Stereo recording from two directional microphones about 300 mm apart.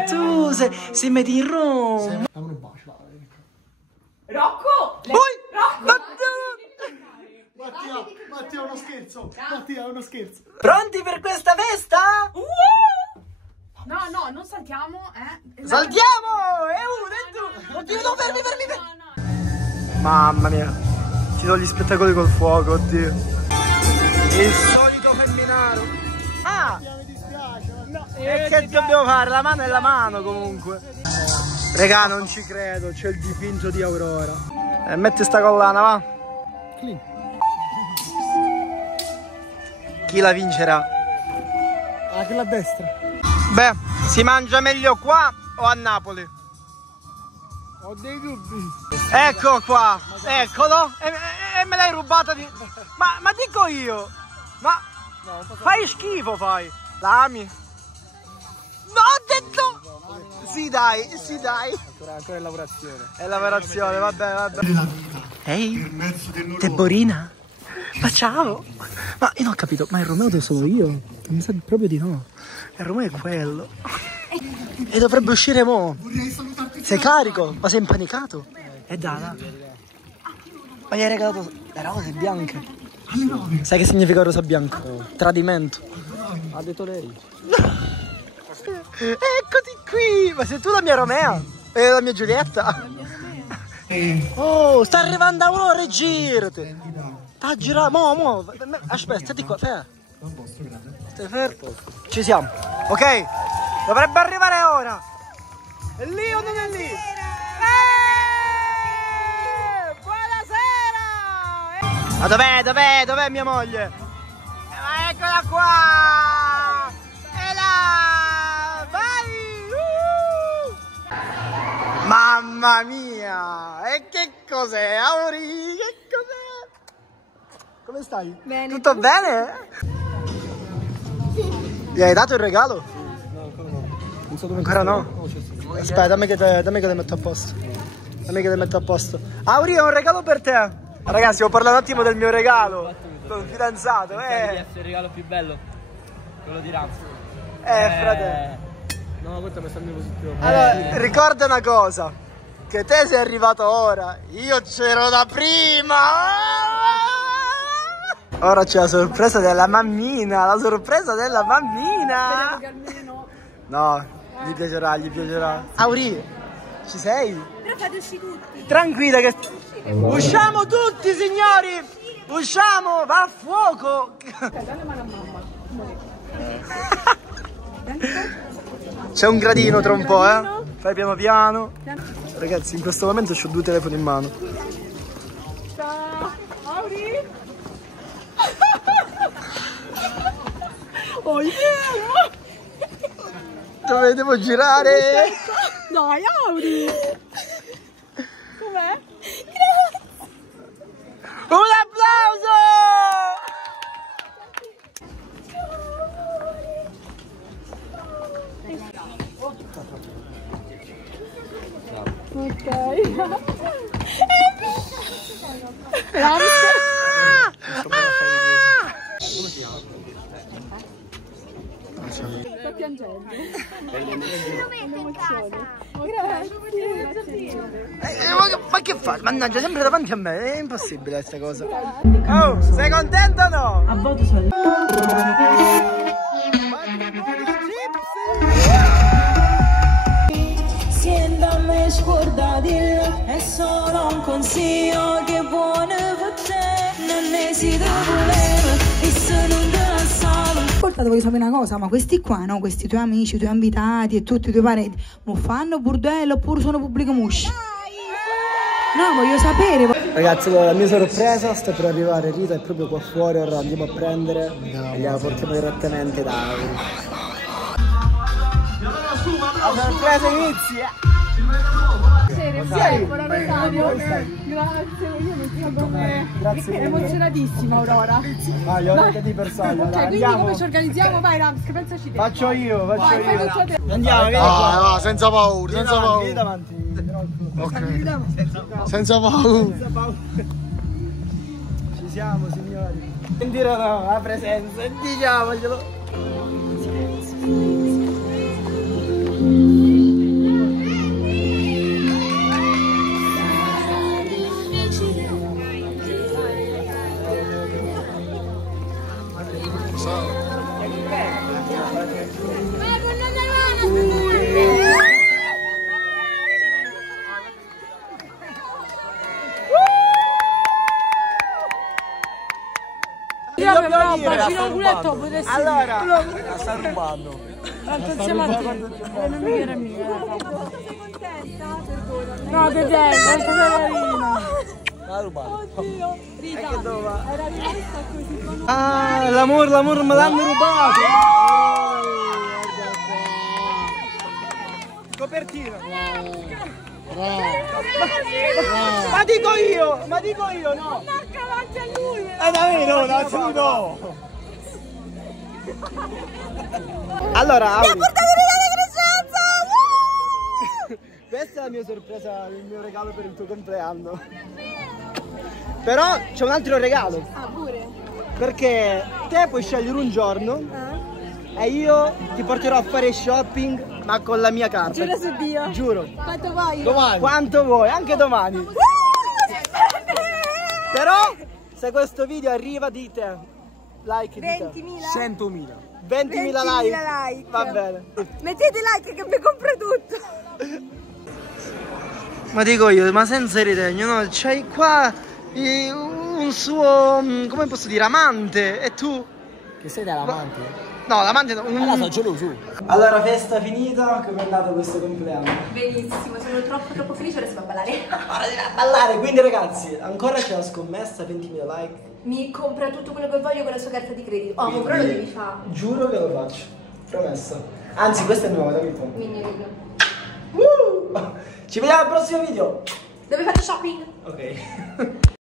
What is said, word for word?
Tu sei, sei metti in Roma. Dammi un bacio. Rocco! Le... Poi! Rocco! Matteo! Mattia, Mattia è uno scherzo. Mattia è uno scherzo. Pronti per questa festa? Uh! No, no, non saltiamo, eh. Saltiamo! E uno, dentro! Oddio, no, fermi, fermi, fermi! No, no. Mamma mia. Ti do gli spettacoli col fuoco, oddio. Il solito femminaro. Ah! Mi dispiace. No, e che dobbiamo fare? La mano è la mano comunque. Regà, non ci credo, c'è il dipinto di Aurora. Eh, metti sta collana, va? Clean. Chi la vincerà? Ah, quella a destra. Beh, si mangia meglio qua o a Napoli? Ho dei dubbi. Ecco qua, eccolo. E, e, e me l'hai rubata di... Ma, ma dico io. Ma no, fai schifo, fai. La ami? No, ho detto... Sì dai, sì dai. Ancora, ancora è lavorazione. È lavorazione, vabbè, vabbè. Ehi, Deborina? Ma ciao. Ma io non ho capito, ma il Romeo dove sono io? Mi sa proprio di no. Il Romeo è quello. E dovrebbe uscire mo'. Sei carico? Ma sei impanicato? E dai, ma gli hai regalato le rose bianche. Sai che significa rosa bianca? Tradimento. Ha detto lei. Eccoti qui! Ma sei tu la mia Romea? E la mia Giulietta? Oh, sta arrivando Aurora, girati! Sta girando, mo, mo! Aspetta, stai qua, fermo! Stai fermo? Ci siamo, ok? Dovrebbe arrivare ora! È lì o non è lì? Eh! Buonasera! Ma dov'è, dov'è, dov'è mia moglie? Ma eccola qua! E là! Vai! Uh! Mamma mia! E che cos'è, Auri? Che cos'è? Come stai? Bene. Tutto bene? Gli hai dato il regalo? No, ancora no. Non so dove ancora no? Aspetta, dammi che, te, dammi che te metto a posto. Dammi che te metto a posto. Auri, ho un regalo per te. Ragazzi, devo parlare un attimo del mio regalo. Sono fidanzato, eh. È il regalo più bello. Quello di Ranzo. Eh, eh frate. No, questo mi sta mio positivo. Allora, eh. ricorda una cosa. Che te sei arrivato ora. Io c'ero da prima. Ora c'è la sorpresa della mammina. La sorpresa della mammina. Speriamo che almeno... No. Gli piacerà, gli piacerà. Auri, ci sei? Però fate uscire tutti. Tranquilla che... Usciamo tutti, signori! Usciamo, va a fuoco! Dai la mano a mamma. C'è un gradino tra un po', eh? Fai piano piano. Ragazzi, in questo momento ho due telefoni in mano. Ciao, Auri! Oh yeah! Dove devo girare? Dai, Auri! Com'è? Grazie! Un applauso! Ok. Grazie! Sto piangendo. Lo metto in casa. Grazie. Eh, ma, ma che fa? Mannaggia, sempre davanti a me, è impossibile questa cosa. Oh, sei contento o no? A voto solo. Siéntame scordadillo, è solo un consiglio che buono per te. Non esito voleva, e se non te la salvo. Ascolta, voglio sapere una cosa, ma questi qua, no? Questi tuoi amici, i tuoi invitati e tutti i tuoi parenti, mo fanno burdello oppure sono pubblico musci? No, voglio sapere. Ragazzi, la mia sorpresa sta per arrivare, Rita è proprio qua fuori, ora andiamo a prendere no, e gliela portiamo direttamente da... La sorpresa inizia! Grazie, grazie. Emozionatissima Aurora. Vai, io ho di persona. Ok, quindi andiamo. Come ci organizziamo? Vai Rams, che pensaci te. Faccio io, faccio vai, io. Fai andiamo, vieni qua. No, no, senza paura, senza paura. Vieni davanti. Ok. Senza paura. Senza paura. Ci siamo, signori. Sentire no, la presenza, diciamoglielo. Silenzio, silenzio. Allora, la sta rubando. Tanto insieme a te, non mi viene mia. Sono contenta, no, che te, quanto carina. La rubato. Oddio, Rita, era rimasta così. Ah, l'amore, l'amore me l'hanno rubato. Copertina. Ma dico io, ma dico io, no. Non davanti a lui. Eh, da me no, davanti a lui no. Allora, mi ha portato il regalo di crescenza! Questa è la mia sorpresa, il mio regalo per il tuo compleanno. Però c'è un altro regalo. Ah, pure? Perché te puoi scegliere un giorno ah. e io ti porterò a fare shopping, ma con la mia carta. Giuro su Dio? Giuro. Quanto vuoi? Domani. Quanto vuoi, anche domani. Uh, Però se questo video arriva dite like ventimila? centomila. ventimila like. like. Va bene. Mettete like che vi compro tutto. Ma dico io, ma senza ritegno, no? C'hai qua eh, un suo, come posso dire, amante e tu... Che sei dell'amante? No, l'amante no. Un... Allora, ce l'ho su. Allora, festa finita, come è andato questo compleanno? Benissimo, sono troppo troppo felice, ora si va a ballare. A ballare, quindi ragazzi, ancora c'è la scommessa, ventimila like. Mi compra tutto quello che voglio con la sua carta di credito. Oh, però lo devi fare. Giuro che lo faccio, promessa. Anzi, questa è nuova, capito? Mignorino. Uh! Ci vediamo al prossimo video. Dove faccio shopping? Ok.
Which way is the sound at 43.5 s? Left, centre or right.
Centre.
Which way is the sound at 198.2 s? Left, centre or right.
Centre.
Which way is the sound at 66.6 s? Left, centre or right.
Centre.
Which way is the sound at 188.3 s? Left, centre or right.
Left.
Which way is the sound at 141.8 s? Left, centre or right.
Centre.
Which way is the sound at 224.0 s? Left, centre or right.
Left.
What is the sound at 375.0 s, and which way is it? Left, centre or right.
Speech, centre.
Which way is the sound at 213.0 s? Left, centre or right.
Left.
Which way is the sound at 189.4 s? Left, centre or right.
Centre.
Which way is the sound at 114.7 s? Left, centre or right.
Centre.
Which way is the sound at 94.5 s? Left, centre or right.
Left.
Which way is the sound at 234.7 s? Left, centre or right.
Centre.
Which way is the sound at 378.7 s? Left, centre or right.
Centre.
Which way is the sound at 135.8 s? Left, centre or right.
Centre.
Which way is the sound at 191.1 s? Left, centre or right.
Centre.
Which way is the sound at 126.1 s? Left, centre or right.
Left.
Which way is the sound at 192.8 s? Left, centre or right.
Left.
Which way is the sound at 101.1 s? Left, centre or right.
Centre.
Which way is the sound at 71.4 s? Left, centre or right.
Centre.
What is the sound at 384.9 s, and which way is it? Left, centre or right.
Speech, centre.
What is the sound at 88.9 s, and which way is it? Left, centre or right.
Speech, centre.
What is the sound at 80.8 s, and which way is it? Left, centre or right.
A man's voice, centre.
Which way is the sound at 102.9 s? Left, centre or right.
Centre.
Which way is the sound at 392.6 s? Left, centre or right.
Centre.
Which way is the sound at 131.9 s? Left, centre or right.
Centre.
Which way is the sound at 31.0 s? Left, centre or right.
Centre.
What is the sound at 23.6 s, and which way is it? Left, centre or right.
Music, left.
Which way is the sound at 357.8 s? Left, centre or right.
Centre.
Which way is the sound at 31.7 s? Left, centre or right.
Centre.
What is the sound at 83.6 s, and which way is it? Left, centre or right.
A man's voice, centre.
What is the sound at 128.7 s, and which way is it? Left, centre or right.
A man's voice, centre.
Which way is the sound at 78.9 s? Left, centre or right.
Centre.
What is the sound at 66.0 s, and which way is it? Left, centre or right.
A man's voice, left.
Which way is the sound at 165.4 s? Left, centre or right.
Centre.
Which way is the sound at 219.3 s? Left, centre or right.
Centre.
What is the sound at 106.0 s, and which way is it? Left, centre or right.
Cat, centre.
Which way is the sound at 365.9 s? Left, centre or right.
Centre.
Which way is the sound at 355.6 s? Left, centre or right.
Centre.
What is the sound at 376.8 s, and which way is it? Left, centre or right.
Speech, centre.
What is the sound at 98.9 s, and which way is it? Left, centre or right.
Speech, centre.